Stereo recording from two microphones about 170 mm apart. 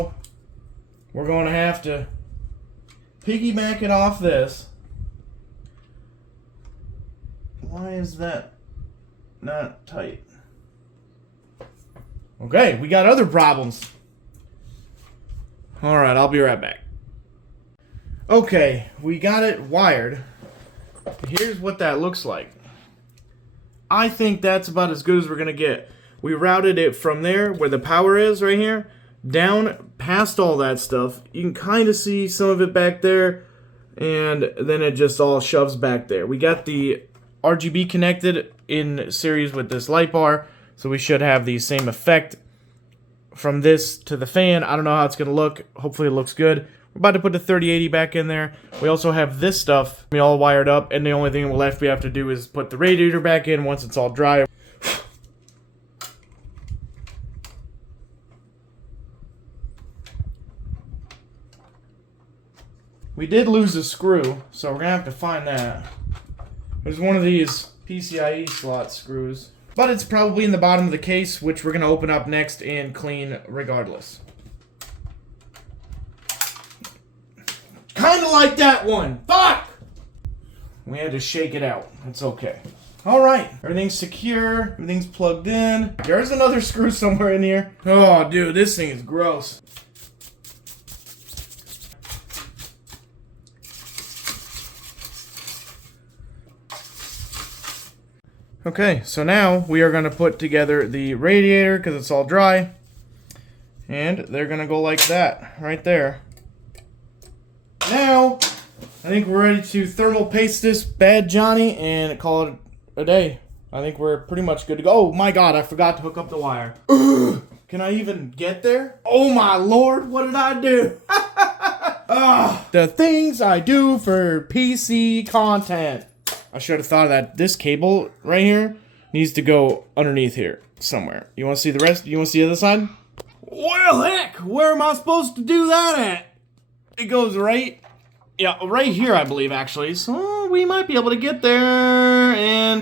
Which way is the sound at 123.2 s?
40° left (ahead or behind).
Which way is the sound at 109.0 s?
60° right (ahead or behind).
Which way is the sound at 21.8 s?
5° left (ahead or behind).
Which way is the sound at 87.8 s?
90° right.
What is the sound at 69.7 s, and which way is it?
Speech, 75° right (ahead or behind).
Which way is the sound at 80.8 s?
20° right (ahead or behind).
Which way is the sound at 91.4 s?
20° right (ahead or behind).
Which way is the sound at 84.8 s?
50° right (ahead or behind).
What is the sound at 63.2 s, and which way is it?
Speech, 30° right (ahead or behind).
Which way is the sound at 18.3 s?
85° right.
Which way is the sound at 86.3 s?
65° right (ahead or behind).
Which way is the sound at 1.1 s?
60° right (ahead or behind).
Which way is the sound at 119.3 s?
40° right (ahead or behind).